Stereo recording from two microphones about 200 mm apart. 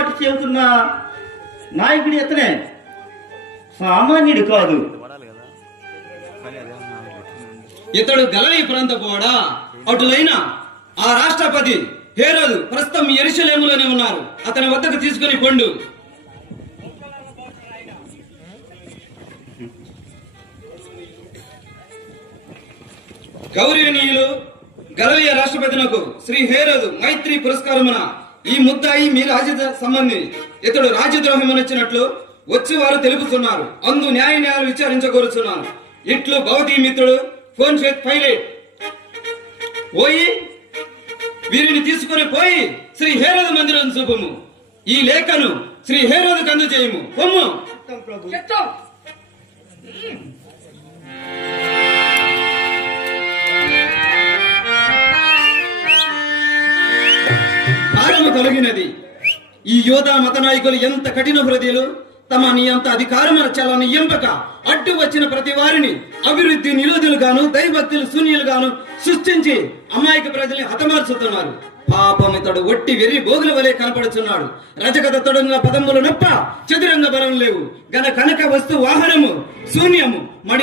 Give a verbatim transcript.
చెబుతున్న నాయకుడు అతనే, సామాన్యుడు కాదు. ఇతడు గలిలయ ప్రాంతపు వాడా? అటులైన ఆ రాష్ట్రపతి హేరోదు ప్రస్తుతం యెరూషలేములోనే ఉన్నారు. అతని వద్దకు తీసుకుని పొండు. గౌరవనీయులు గలిలయ రాష్ట్రపతినకు శ్రీ హేరోదు మైత్రి పురస్కారమున ఈ ముద్దాయి మీ రాజ్య సంబంధి ఇతడు రాజ్యద్రోహమునొచ్చినట్లు వచ్చి వారు తెలుపుతున్నారు. అందు న్యాయ న్యాయాలు విచారించగోరుచున్నారు. ఇట్లు భవతి మిత్రుడు ఫోన్ పైలట్. పోయి వీరిని తీసుకుని పోయి శ్రీ హేరోదు మందిరం చూపము. ఈ లేఖను శ్రీ హేరోదు కందు చేయము. పొమ్ము. కలిగినది. ఈ యోధా మత నాయకులు ఎంత కఠిన హృదయులు. తమ నీ అంత అధికారమున చలని ఎంపక అడ్డు వచ్చిన ప్రతి వారిని అభివృద్ధి నిరోధులుగాను దైవభక్తులు శూన్యులుగాను సృష్టించి అమాయక ప్రజల్ని హతమార్చుతున్నారు. పాపం ఇతడు ఒట్టి వెర్రి భోగుల వలె కనపడుచున్నాడు. రజకత తొడంగా పదములు నొప్ప చదురంగ బలం లేవు. గన కనక వస్తు వాహనము శూన్యము. మడి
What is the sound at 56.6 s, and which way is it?
Music, 60° left (ahead or behind).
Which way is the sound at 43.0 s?
55° left (ahead or behind).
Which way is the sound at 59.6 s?
60° left (ahead or behind).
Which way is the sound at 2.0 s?
55° left (ahead or behind).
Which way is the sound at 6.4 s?
5° right (ahead or behind).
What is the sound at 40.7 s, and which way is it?
Music, 55° left (ahead or behind).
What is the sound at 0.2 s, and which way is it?
A man's voice, 60° left (ahead or behind).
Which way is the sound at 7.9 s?
60° left (ahead or behind).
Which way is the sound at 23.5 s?
55° left (ahead or behind).